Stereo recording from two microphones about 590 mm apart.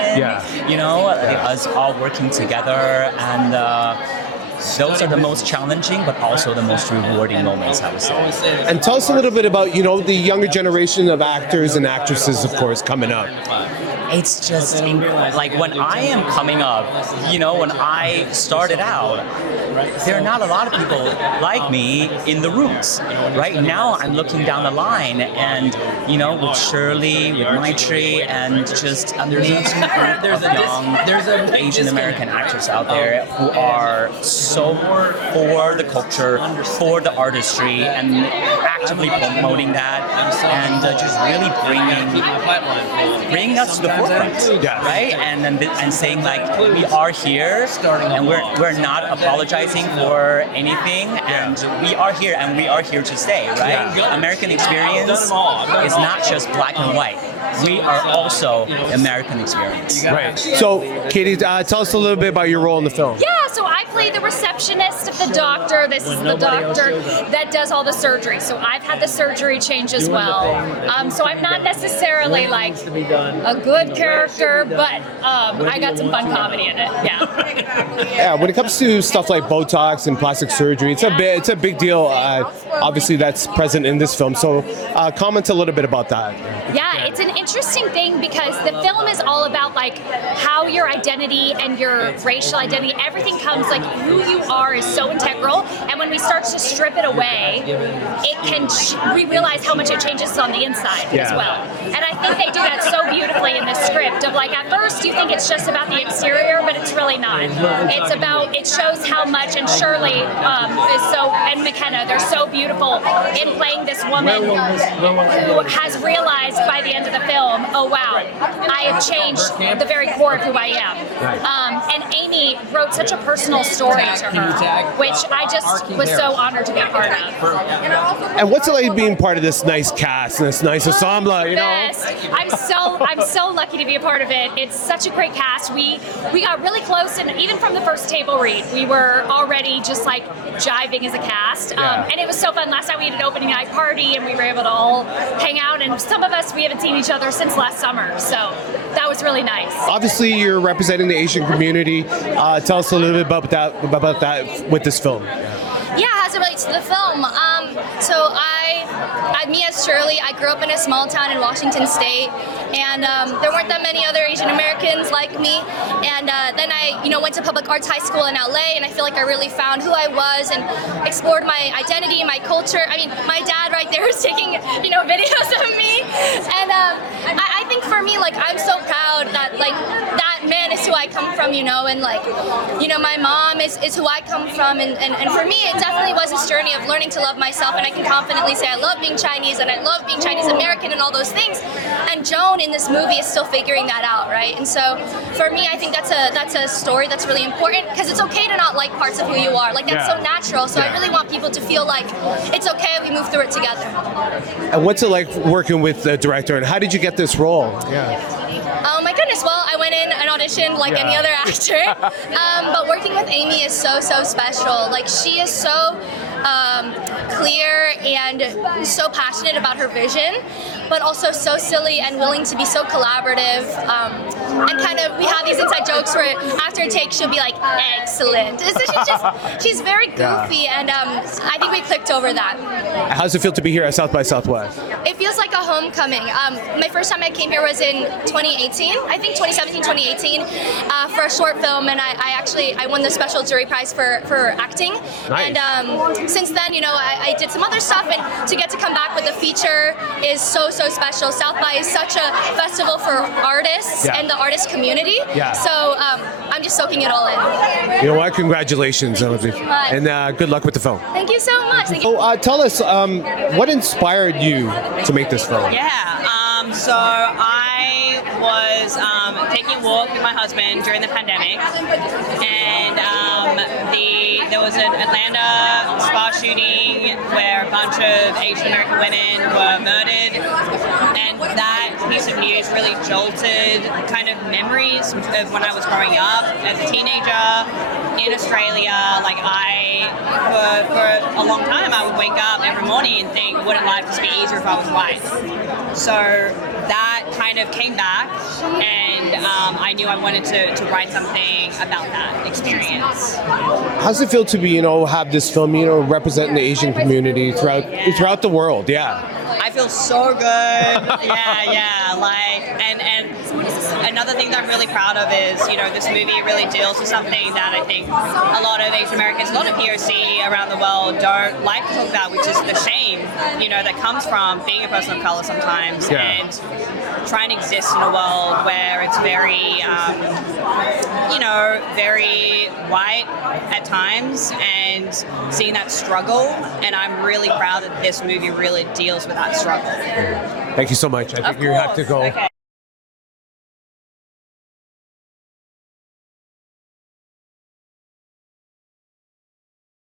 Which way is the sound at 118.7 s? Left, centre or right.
Right.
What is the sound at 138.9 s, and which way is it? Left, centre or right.
A woman's voice, right.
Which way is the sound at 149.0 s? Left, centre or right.
Right.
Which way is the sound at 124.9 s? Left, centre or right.
Right.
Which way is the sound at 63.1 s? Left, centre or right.
Right.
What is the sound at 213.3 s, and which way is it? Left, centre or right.
A woman's voice, right.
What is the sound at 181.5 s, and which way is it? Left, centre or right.
A woman's voice, right.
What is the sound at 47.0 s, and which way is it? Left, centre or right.
A woman's voice, right.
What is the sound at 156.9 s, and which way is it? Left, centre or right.
A woman's voice, right.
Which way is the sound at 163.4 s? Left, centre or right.
Right.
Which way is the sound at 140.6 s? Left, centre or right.
Right.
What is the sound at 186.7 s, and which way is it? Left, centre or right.
A woman's voice, right.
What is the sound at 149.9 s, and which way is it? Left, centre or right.
Speech, centre.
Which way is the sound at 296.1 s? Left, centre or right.
Right.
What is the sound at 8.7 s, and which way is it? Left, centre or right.
A man's voice, centre.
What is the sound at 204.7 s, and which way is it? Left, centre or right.
Speech, centre.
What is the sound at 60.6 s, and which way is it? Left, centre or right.
A man's voice, centre.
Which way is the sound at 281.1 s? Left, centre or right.
Right.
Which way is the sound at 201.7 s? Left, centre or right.
Right.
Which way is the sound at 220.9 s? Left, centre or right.
Right.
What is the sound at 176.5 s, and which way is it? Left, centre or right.
A woman's voice, right.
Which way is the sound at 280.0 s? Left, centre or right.
Right.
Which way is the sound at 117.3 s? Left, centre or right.
Right.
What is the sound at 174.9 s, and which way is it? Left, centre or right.
A woman's voice, right.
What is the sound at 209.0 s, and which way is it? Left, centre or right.
A woman's voice, right.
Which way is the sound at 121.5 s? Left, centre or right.
Right.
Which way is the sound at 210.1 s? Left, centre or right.
Right.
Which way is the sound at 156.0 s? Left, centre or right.
Right.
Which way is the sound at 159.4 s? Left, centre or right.
Right.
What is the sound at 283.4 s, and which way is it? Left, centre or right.
A woman's voice, right.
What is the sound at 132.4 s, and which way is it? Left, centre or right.
A woman's voice, right.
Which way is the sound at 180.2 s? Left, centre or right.
Right.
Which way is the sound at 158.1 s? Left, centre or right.
Right.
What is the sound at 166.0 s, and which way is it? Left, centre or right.
A woman's voice, right.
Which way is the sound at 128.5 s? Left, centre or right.
Centre.